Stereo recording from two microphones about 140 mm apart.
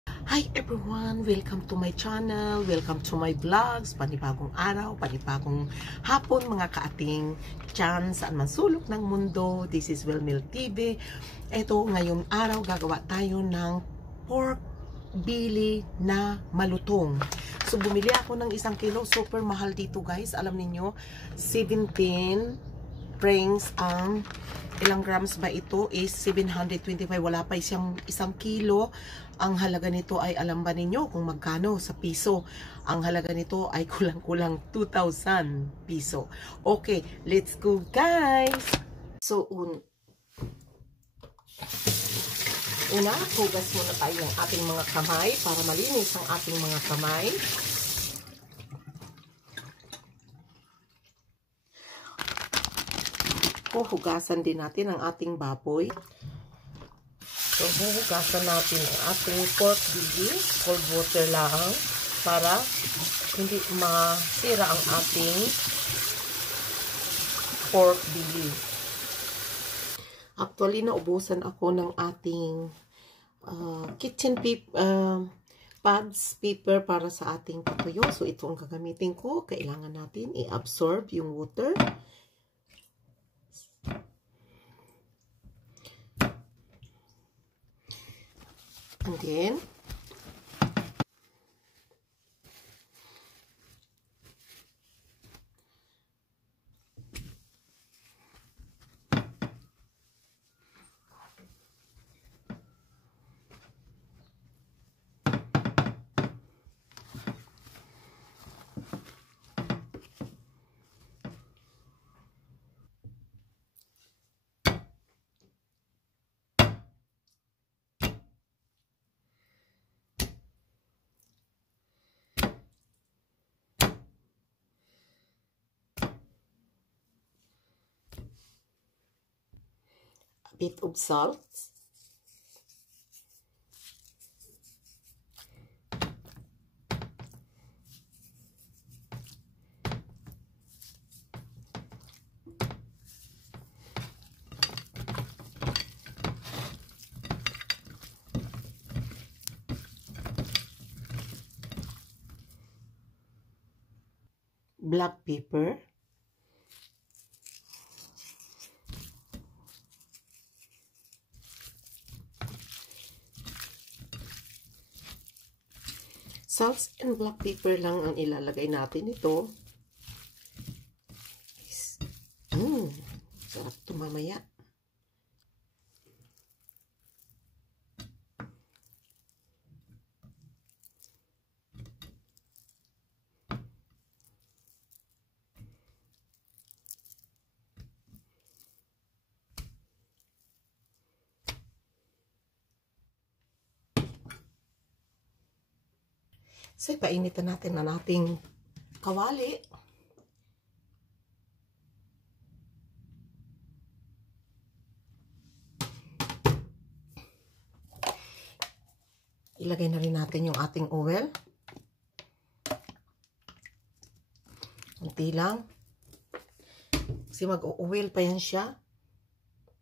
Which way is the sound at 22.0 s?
15° left (ahead or behind).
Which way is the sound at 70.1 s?
30° right (ahead or behind).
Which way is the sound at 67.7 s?
Centre (ahead or behind).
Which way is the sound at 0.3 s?
5° left (ahead or behind).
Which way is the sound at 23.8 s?
Centre (ahead or behind).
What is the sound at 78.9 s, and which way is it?
Speech, 50° right (ahead or behind).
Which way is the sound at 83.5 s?
40° right (ahead or behind).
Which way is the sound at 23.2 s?
20° left (ahead or behind).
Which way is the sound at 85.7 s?
35° right (ahead or behind).